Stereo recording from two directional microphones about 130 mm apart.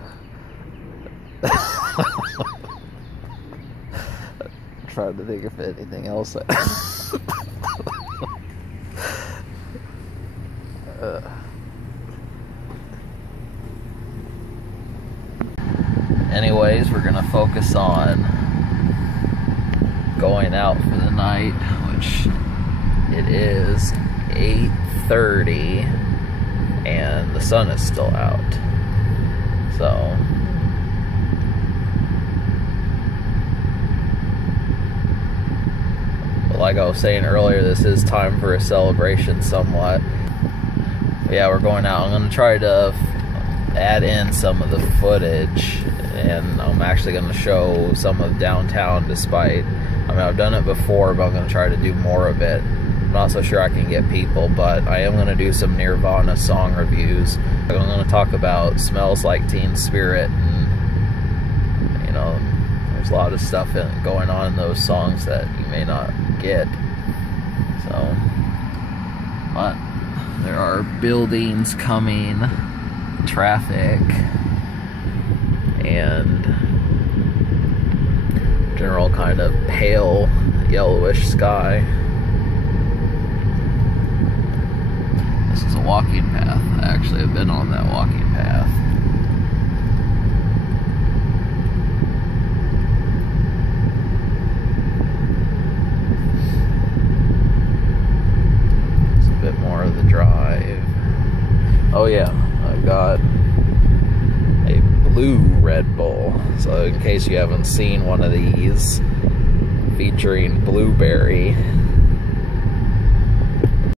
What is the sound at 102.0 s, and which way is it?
Vehicle, 20° left (ahead or behind).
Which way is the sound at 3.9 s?
20° right (ahead or behind).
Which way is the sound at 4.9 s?
20° right (ahead or behind).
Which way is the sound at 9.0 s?
Centre (ahead or behind).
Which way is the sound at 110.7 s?
10° left (ahead or behind).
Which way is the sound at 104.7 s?
Centre (ahead or behind).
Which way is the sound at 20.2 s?
5° right (ahead or behind).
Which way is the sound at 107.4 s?
Centre (ahead or behind).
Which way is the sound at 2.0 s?
10° right (ahead or behind).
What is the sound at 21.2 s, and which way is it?
Vehicle, 5° left (ahead or behind).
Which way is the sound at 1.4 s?
20° right (ahead or behind).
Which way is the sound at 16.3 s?
Centre (ahead or behind).